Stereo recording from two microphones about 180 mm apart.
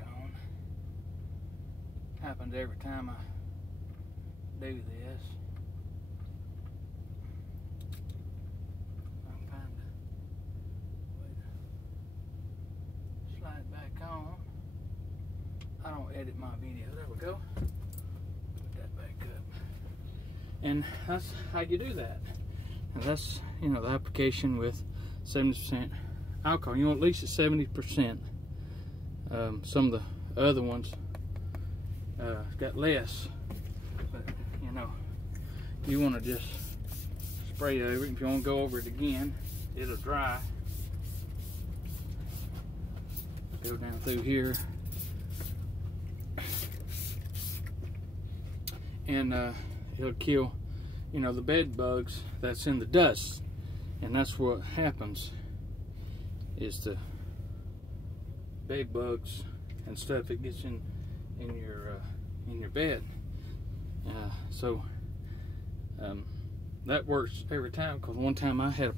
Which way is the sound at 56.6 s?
25° right (ahead or behind).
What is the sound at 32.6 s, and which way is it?
Speech, 20° right (ahead or behind).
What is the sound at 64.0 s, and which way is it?
Speech, 25° right (ahead or behind).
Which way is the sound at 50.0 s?
30° right (ahead or behind).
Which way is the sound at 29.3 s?
25° right (ahead or behind).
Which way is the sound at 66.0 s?
30° right (ahead or behind).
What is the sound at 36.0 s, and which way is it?
Speech, centre (ahead or behind).